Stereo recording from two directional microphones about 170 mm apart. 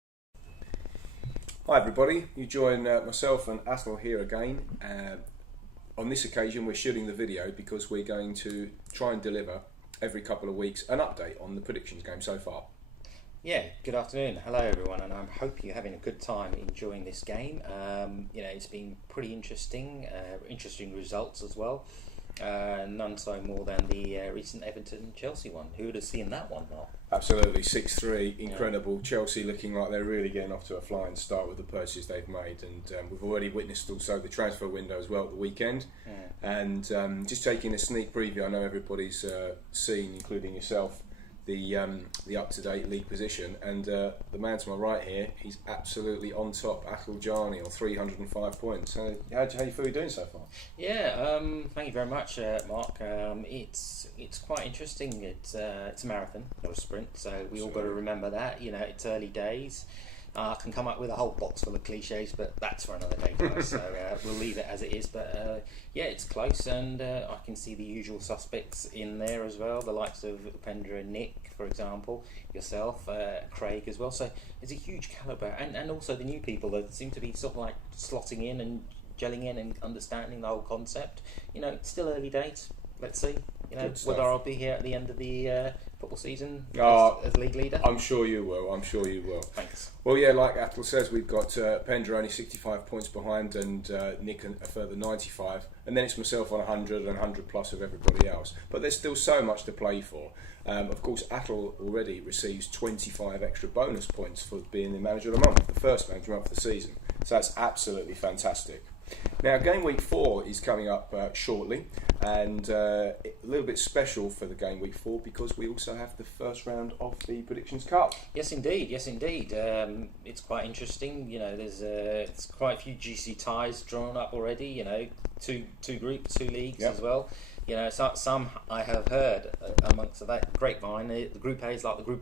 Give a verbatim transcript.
Hi everybody, you join uh, myself and Athol here again. Uh, on this occasion we're shooting the video because we're going to try and deliver every couple of weeks an update on the predictions game so far. Yeah, good afternoon, hello everyone, and I hope you're having a good time enjoying this game. Um, you know, it's been pretty interesting, uh, interesting results as well. Uh, none so more than the uh, recent Everton-Chelsea one. Who would have seen that one, Mark? Absolutely, six three, incredible. Yeah. Chelsea looking like they're really getting off to a flying start with the purchases they've made, and um, we've already witnessed also the transfer window as well at the weekend. Yeah. And um, just taking a sneak preview, I know everybody's uh, seen, including yourself, the um, the up-to-date league position, and uh, the man to my right here, he's absolutely on top, Athol Jani, on three hundred and five points. So how do you feel you're doing so far? Yeah, um, thank you very much, uh, Mark. Um, it's it's quite interesting. It's uh, it's a marathon, not a sprint, so we all got to remember that. You know, it's early days. Uh, I can come up with a whole box full of cliches, but that's for another day, guys. So uh, we'll leave it as it is. But uh, yeah, it's close, and uh, I can see the usual suspects in there as well. The likes of Upendra, Nick, for example, yourself, uh, Craig as well. So there's a huge calibre, and and also the new people that seem to be sort of like slotting in and gelling in and understanding the whole concept. You know, it's still early days. Let's see. You know, whether I'll be here at the end of the uh, football season uh, as, as league leader. I'm sure you will. I'm sure you will. Thanks. Well, yeah, like Athol says, we've got uh, Pendra only sixty-five points behind, and uh, Nick a further ninety-five, and then it's myself on one hundred and one hundred plus of everybody else. But there's still so much to play for. Um, of course, Athol already receives twenty-five extra bonus points for being the manager of the month, the first manager of the season. So that's absolutely fantastic. Now, game week four is coming up uh, shortly, and uh, a little bit special for the game week four because we also have the first round of the Predictions Cup. Yes, indeed. Yes, indeed. Um, it's quite interesting. You know, there's uh, it's quite a few juicy ties drawn up already. You know, two two groups, two leagues yep. as well. You know, so, some I have heard amongst that grapevine. The, the Group A is like the Group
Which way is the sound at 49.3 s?
20° right (ahead or behind).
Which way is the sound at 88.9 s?
25° right (ahead or behind).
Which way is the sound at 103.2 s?
10° right (ahead or behind).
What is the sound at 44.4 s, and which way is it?
Speech, 15° right (ahead or behind).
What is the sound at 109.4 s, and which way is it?
Speech, 15° right (ahead or behind).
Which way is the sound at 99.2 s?
20° right (ahead or behind).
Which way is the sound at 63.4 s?
15° right (ahead or behind).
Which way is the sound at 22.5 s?
5° left (ahead or behind).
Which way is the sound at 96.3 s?
20° right (ahead or behind).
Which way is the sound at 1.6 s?
20° right (ahead or behind).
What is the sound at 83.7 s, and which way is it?
Speech, 5° left (ahead or behind).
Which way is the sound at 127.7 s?
5° left (ahead or behind).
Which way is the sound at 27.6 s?
20° right (ahead or behind).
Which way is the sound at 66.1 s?
5° left (ahead or behind).